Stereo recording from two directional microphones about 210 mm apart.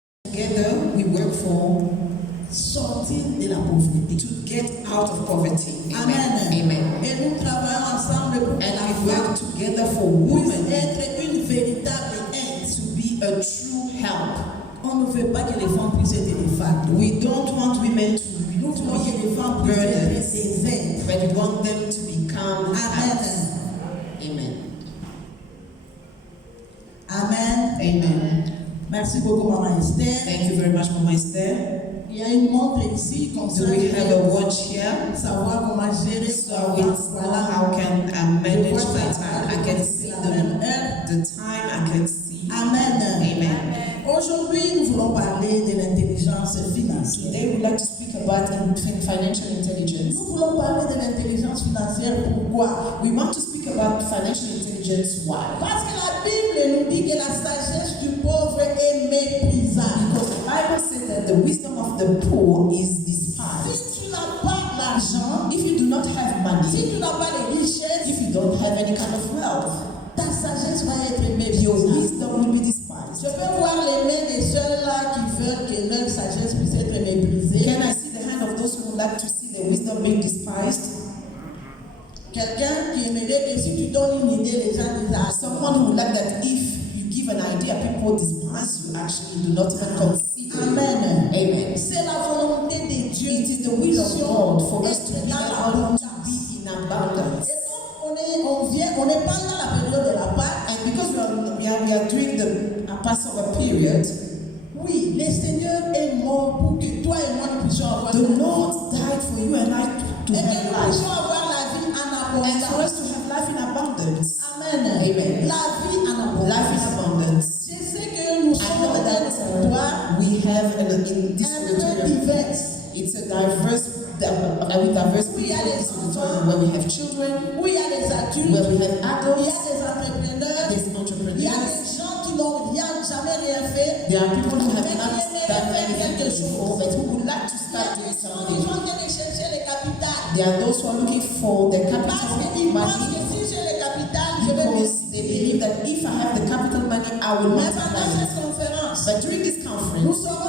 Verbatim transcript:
Together we work for sortir de la pauvreté. To get out of poverty. Amen. Amen. Amen. Et nous travaillons ensemble pour and we work together for women. Être une véritable aide. To be a true help. On ne veut pas que les femmes puissent être des fardeaux. We don't want women to be nous voulons que les femmes puissent être des aides. But we want them to become Amen. Amen. Amen. Amen. Merci beaucoup, Maman Esther. Thank you very much, Maman Esther. Il y a une montre ici, comme ça. Do we have a watch here? Savoir comment gérer ça. Voilà. How can I manage my time? I can see the, the time. I can see. Amen. Amen. Aujourd'hui, nous voulons parler de l'intelligence financière. Today, we'd like to speak about financial intelligence. Nous voulons parler de l'intelligence financière. Pourquoi? We want to speak about financial intelligence. Why? Parce que la Bible nous dit que la sagesse du pauvre est méprisable. Because the Bible says that the wisdom of the poor is despised. Si tu n'as pas l'argent, if you do not have money, si tu n'as pas les richesses, if you don't have any kind of wealth, ta sagesse va être méprisable. Your wisdom will be despised. Je peux voir les mains des ceux là qui veulent que leur sagesse puisse être méprisée. Can I see the hand of those who would like to see their wisdom being despised? Quelqu'un qui aimerait que si tu donnes une idée, les gens disent ah, someone who would like that if you give an idea, people despise you. Actually, do not even consider. Amen. Amen. C'est la volonté de Dieu. It is the will of God for us to be able to be in abundance. Et donc, on est, on vient, on est pas dans la période de la Pâque. And because we are, we are, we are doing the Passover period. Oui, le Seigneur est mort pour que toi et moi nous puissions avoir. The Lord died for you and I to have life. Et que nous puissions avoir la vie en abondance. And for us to have life in abundance. Amen. Amen. La vie en abondance. Life in abundance. Je sais que nous sommes dans cette histoire. We have an in this auditorium. It's a diverse. Uh, with diverse oui, people where we have children, oui, il y a des adultes, where we have adults, il y a des entrepreneurs, des entrepreneurs, il y a des gens qui n'ont rien, jamais rien fait. There are people who have not done anything before, but who would like to start doing something. There are those who are looking for the capital money. Because they believe that if I have the capital money, I will multiply it. But during this conference,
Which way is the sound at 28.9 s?
55° left (ahead or behind).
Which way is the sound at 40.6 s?
55° left (ahead or behind).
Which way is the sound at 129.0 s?
20° left (ahead or behind).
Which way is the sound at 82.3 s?
20° left (ahead or behind).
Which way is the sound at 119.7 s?
20° left (ahead or behind).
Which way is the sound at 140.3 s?
20° left (ahead or behind).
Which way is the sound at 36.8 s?
55° left (ahead or behind).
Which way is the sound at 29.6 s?
55° left (ahead or behind).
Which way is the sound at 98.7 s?
20° left (ahead or behind).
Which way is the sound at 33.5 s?
55° left (ahead or behind).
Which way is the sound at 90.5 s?
20° left (ahead or behind).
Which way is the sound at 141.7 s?
20° left (ahead or behind).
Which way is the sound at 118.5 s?
20° left (ahead or behind).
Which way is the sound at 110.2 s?
20° left (ahead or behind).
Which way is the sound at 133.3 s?
20° left (ahead or behind).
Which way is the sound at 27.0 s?
55° left (ahead or behind).